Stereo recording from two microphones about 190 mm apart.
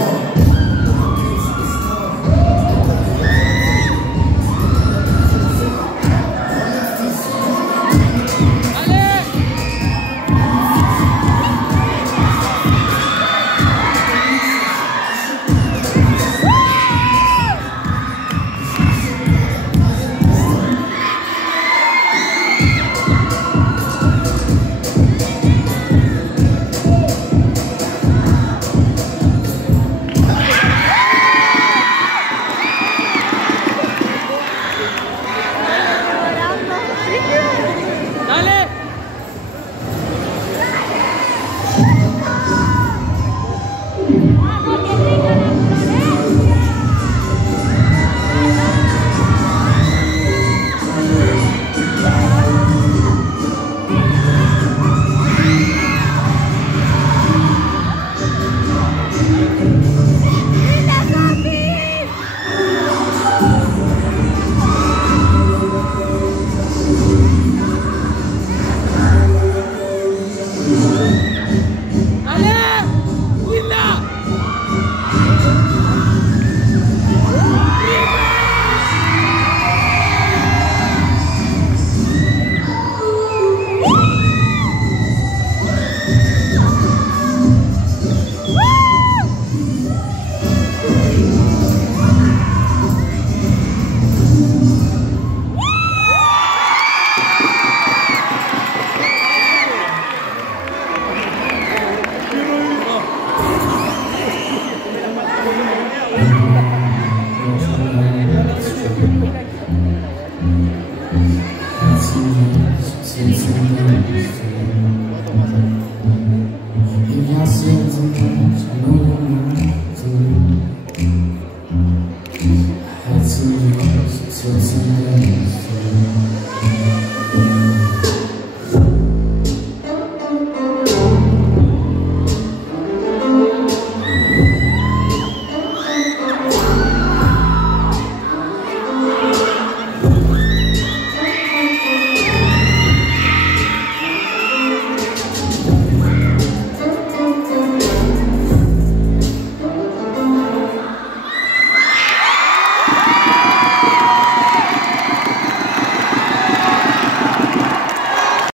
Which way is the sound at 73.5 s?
25° right (ahead or behind).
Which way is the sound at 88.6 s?
15° left (ahead or behind).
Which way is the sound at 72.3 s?
20° right (ahead or behind).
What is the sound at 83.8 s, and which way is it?
Music, 30° left (ahead or behind).